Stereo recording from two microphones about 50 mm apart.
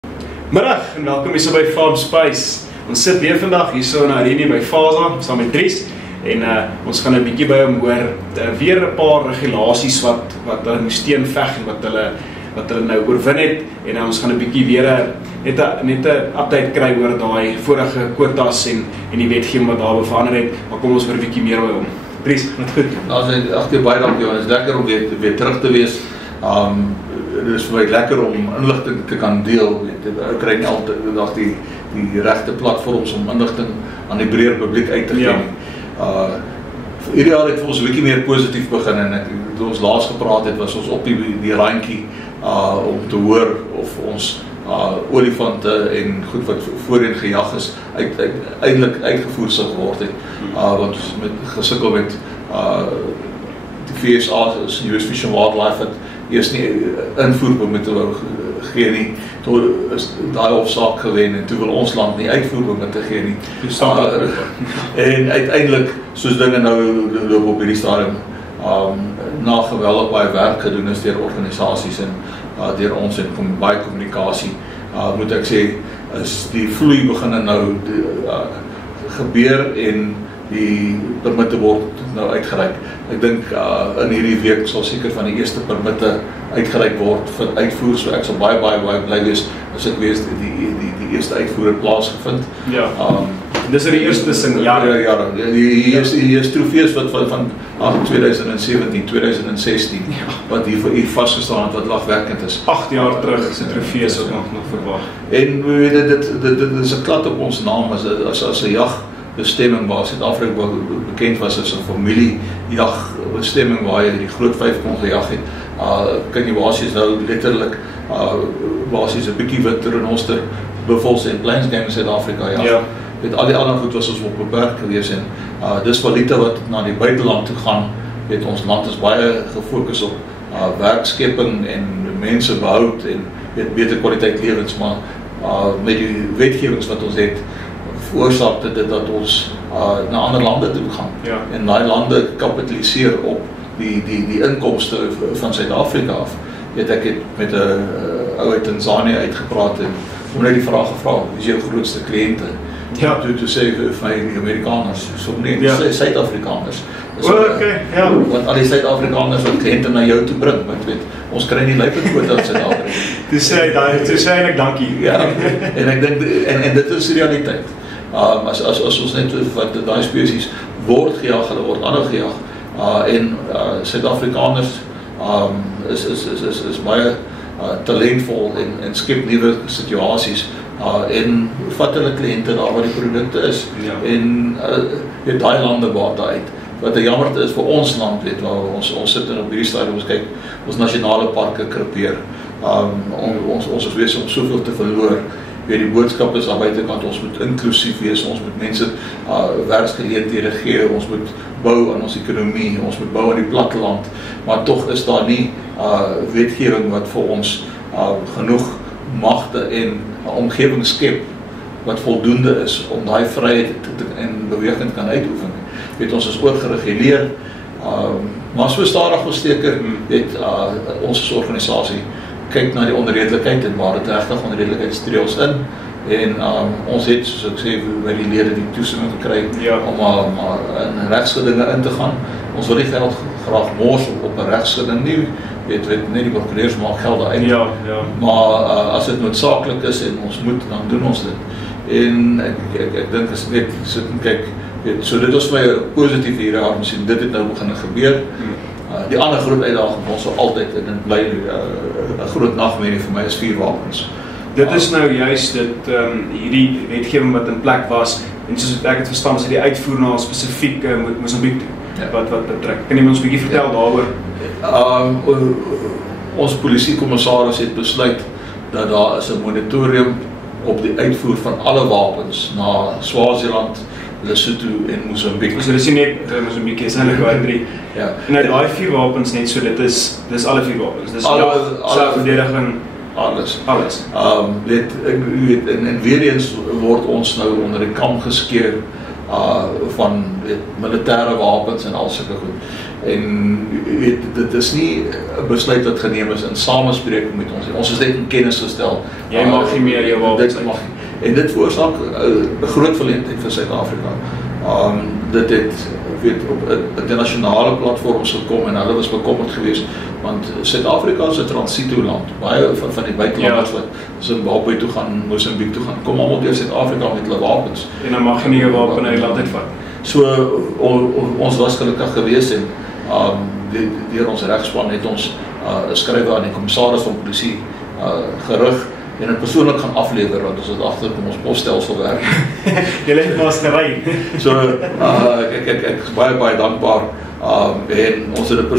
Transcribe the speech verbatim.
Middag en welkom hier so by Farm Spice. Ons sit weer vandag hier so in Irene by Fasa saam met Dries en uh, ons gaan 'n bietjie by hom hoor uh, weer 'n paar regulasies wat wat hulle moes teenveg en wat hulle wat hulle nou oorwin het en uh, ons gaan 'n bietjie weer net 'n net 'n update kry oor daai vorige quotas en en die wetgewing wat daar verander het. Maar kom ons hoor 'n bietjie meer by hom. Dries, net goed. Also agter baie dankie Johan. Dit is lekker om weer weer terug te wees. Um dit is vir my lekker om inligting te kan deel. Ek kry nie altyd dag die die regte platforms om inligting aan die breër publiek uit te gee. Ja. Uh hierdie jaar het vir ons 'n bietjie meer positief begin en ek toe ons laas gepraat het was ons op die die randjie uh om te hoor of ons uh olifante en goed wat voorheen gejag is uit, uit uiteindelik uitgevoer sou geword het. Uh want ons met gesukkel met uh die V S A se U S Fish and Wildlife het eers nie invoerpermitte wou gee nie, toe is daai hofsaak gewen en toe wil ons land nie uitvoerpermitte gee nie. Uh, en uiteindelik, soos dinge nou loop op hierdie stadium, um, na geweldig baie werk gedoen is deur organisasies en uh, deur ons en kom baie kommunikasie, uh, moet ek sê, is die vloei begin nou die, uh, gebeur en die permitte word nou uitgereik. Ek dink uh, in hierdie week sal seker van die eerste permitte uitgereik word vir uitvoer, so ek sal baie baie baie bly wees as ek weet die die die eerste uitvoer plaasgevind. Ja. Um, dis die eerste sin jare jare. Die die eerste die eerste trofees wat van van twintig sewentien, twintig sestien ja. Wat hier vir u vasgestaan het wat lagwekkend is. agt jaar terug is 'n trofees wat nog nog verwag. En weet dit dit dit, dit is 'n klad op ons naam as as as 'n jag bestemming waar Suid-Afrika bekend was as 'n familie jagbestemming waar jy die groot vyf kon gejag het. Uh, kan jy basies nou letterlik uh, basies 'n bietjie wit renoster, buffels en plains game in Suid-Afrika ja. Ja. Met al die ander goed was ons op beperk gewees en uh, dis valute wat na die buiteland toe gaan. Weet ons land is baie gefokus op uh, werkskeping en mense behoud en weet beter kwaliteit lewens, maar uh, met die wetgewings wat ons het veroorsaak dit dat ons uh, na ander lande toe gaan. Ja. En daai lande kapitaliseer op die die die inkomste van Suid-Afrika af. Weet ek het met 'n uh, ou uit Tanzanië uitgepraat en hom net die vraag gevra, wie is jou grootste kliënte? Ja, toe toe sê vir my die Amerikaners, so nee, ja. Suid-Afrikaners. So, oh, okay, ja. Want al die Suid-Afrikaners wat kliënte na jou toe bring, want weet, ons kry nie luipendquota in Suid-Afrika. Toe sê hy daai, toe sê hy eintlik dankie. Ja. En ek dink en en dit is die realiteit. Um, as as as ons net wat daai spesies word gejaag, hulle word ander gejaag. Uh, en uh, Suid-Afrikaners um, is, is, is, is, is baie uh, talentvol en, en skep nuwe situasies uh, en vat hulle kliënte daar waar die produkte is. Ja. En uh, jy daai lande baat uit. Wat 'n jammer is vir ons land, weet waar ons ons sit in op hierdie stadium, ons kyk ons nasionale parke krepeer. Um, on, ons ons is besig om soveel te verloor. Weer die boodskap is aan buitekant, ons moet inklusief wees, ons moet mense uh, werksgeleenthede gee, ons moet bou aan ons ekonomie, ons moet bou aan die platteland, maar tog is daar nie uh, wetgewing wat vir ons uh, genoeg magte en uh, omgewing skep wat voldoende is om daai vryheid en beweging kan uitoefen. Weet ons is oorgereguleer, uh, maar so stadig gesteker, weet uh, ons as organisasie kyk na die onredelikheid en waar dit regtig onredelikheid streel ons in en um, ons het, soos ek sê, by die lede die toestemming gekry ja. om um, uh, in regsgedinge in te gaan. Ons wil nie geld graag mors op, op 'n regsgeding nie, weet, weet nie, die prokureurs maak gelde uit, ja, ja. maar uh, as dit noodsaaklik is en ons moet, dan doen ons dit. En ek, ek, ek dink as net sit en kyk, weet, so dit was my positief hier, misschien dit het nou begin gebeur. Hmm. Uh, die ander groot uitdaging van ons sal altyd en dit bly 'n uh, groot nagmerrie vir my is vuurwapens. Dit is nou juist dit um, hierdie wetgewing wat in plek was en soos ek het verstaan, is die uitvoer na spesifiek uh, Mosambiek toe, ja. wat wat betrek. Kan jy ons 'n bietjie vertel ja. daaroor? Um, uh, ons polisiekommissaris het besluit dat daar is 'n moratorium op die uitvoer van alle wapens na Swaziland, Lesotho en Mosambiek. So dis nie net uh, Mosambiek, is eintlik daai drie. Ja. En nou daai vier wapens net so, dit is dis alle vier wapens. Dis alle selfverdediging, alles. Alles. Um weet ek weet en, en weer eens word ons nou onder die kam geskeer uh van weet militêre wapens en al sulke goed. En weet dit is nie 'n besluit wat geneem is in samespreking met ons. Ons is net in kennis gestel. Jy uh, mag nie meer jou wapens dit mag. En dit veroorsaak 'n uh, groot verleentheid vir Suid-Afrika. Um, dit het weet, op internasionale platforms gekom en hulle was bekommerd geweest, want Suid-Afrika is 'n transitoland. Baie van, van die buitelanders ja. wat Zimbabwe toe gaan, Mosambiek toe gaan, kom almal deur Suid-Afrika met hulle wapens. En dan mag jy nie 'n wapen uit land uitvat. So on, on, ons was gelukkig geweest en um, deur ons regspan het ons 'n uh, skrywe aan die kommissaris van polisie uh, gerig en het persoonlik gaan aflewer, want ons het agterkom ons posstelsel werk. Julle het maar gery. So, uh, ek, ek, ek is baie, baie dankbaar, um, en ons het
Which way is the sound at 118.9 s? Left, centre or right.
Centre.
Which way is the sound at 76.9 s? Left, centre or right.
Centre.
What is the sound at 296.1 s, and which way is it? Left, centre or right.
A man's voice, centre.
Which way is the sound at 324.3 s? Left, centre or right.
Centre.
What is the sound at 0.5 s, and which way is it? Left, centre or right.
A man's voice, centre.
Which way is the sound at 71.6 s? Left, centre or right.
Centre.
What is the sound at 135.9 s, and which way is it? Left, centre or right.
Speech, centre.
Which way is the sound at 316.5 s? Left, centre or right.
Centre.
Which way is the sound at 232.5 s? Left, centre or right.
Centre.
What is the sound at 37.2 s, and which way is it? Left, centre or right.
A man's voice, centre.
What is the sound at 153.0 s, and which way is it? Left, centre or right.
A man's voice, centre.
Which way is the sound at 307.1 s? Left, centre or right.
Centre.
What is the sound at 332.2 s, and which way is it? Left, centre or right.
A man's voice, centre.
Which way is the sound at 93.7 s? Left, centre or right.
Centre.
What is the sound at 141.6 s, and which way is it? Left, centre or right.
Speech, centre.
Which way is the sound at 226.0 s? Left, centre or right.
Centre.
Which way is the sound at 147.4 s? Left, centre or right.
Centre.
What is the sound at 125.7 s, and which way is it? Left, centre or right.
Speech, centre.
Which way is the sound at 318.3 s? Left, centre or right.
Centre.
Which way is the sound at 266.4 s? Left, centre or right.
Centre.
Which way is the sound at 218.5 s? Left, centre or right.
Centre.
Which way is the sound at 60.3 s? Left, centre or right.
Centre.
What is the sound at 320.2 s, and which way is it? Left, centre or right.
A man's voice, centre.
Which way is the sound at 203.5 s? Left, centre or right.
Centre.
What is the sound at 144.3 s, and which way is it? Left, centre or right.
Speech, centre.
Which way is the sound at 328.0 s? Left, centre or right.
Centre.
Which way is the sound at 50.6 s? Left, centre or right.
Centre.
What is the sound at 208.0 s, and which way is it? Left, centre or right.
A man's voice, centre.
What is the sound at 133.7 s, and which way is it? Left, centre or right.
Speech, centre.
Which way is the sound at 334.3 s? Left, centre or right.
Centre.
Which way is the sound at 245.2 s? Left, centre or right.
Centre.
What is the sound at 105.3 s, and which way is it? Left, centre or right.
A man's voice, centre.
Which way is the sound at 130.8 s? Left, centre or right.
Centre.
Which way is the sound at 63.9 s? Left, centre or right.
Centre.